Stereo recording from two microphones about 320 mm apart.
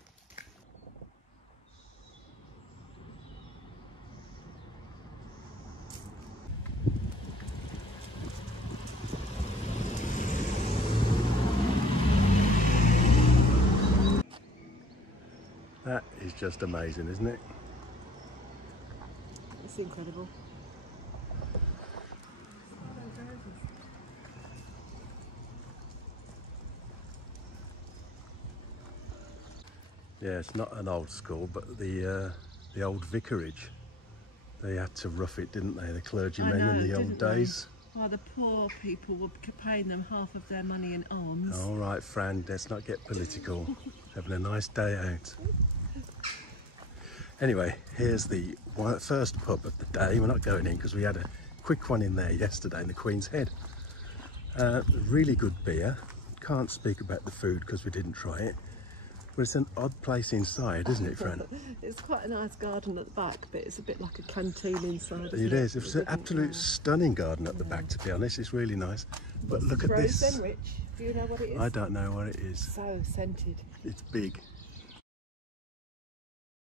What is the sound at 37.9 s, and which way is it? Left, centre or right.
Speech, left.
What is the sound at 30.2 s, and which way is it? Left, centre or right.
Speech, centre.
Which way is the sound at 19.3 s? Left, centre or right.
Centre.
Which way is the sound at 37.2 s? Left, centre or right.
Centre.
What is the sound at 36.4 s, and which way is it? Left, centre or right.
Speech, left.